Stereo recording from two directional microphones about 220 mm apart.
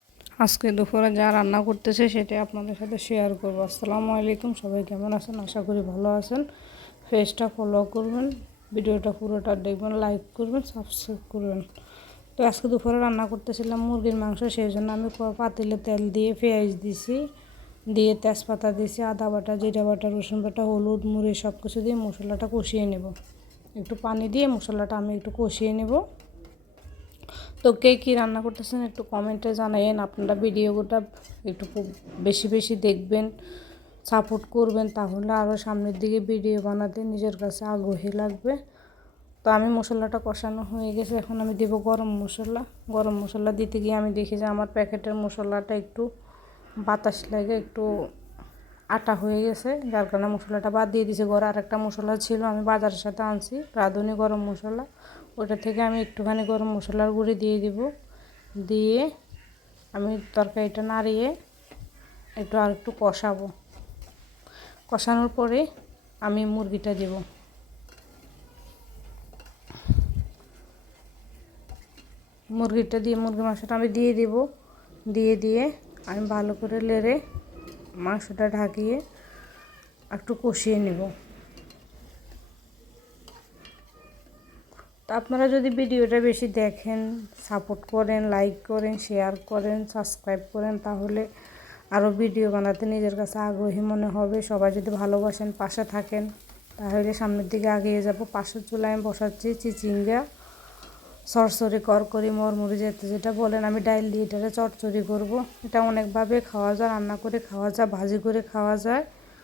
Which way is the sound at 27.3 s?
25° left (ahead or behind).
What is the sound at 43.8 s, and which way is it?
A woman's voice, 15° left (ahead or behind).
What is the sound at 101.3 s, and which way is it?
Speech, 15° left (ahead or behind).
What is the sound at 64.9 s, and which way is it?
Speech, 20° left (ahead or behind).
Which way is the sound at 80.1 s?
10° left (ahead or behind).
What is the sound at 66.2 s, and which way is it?
A woman's voice, 15° left (ahead or behind).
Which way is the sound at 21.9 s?
25° left (ahead or behind).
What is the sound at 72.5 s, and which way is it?
Speech, 20° left (ahead or behind).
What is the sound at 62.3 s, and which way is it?
A woman's voice, 20° left (ahead or behind).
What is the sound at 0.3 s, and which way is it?
Speech, 40° left (ahead or behind).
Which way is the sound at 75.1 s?
15° left (ahead or behind).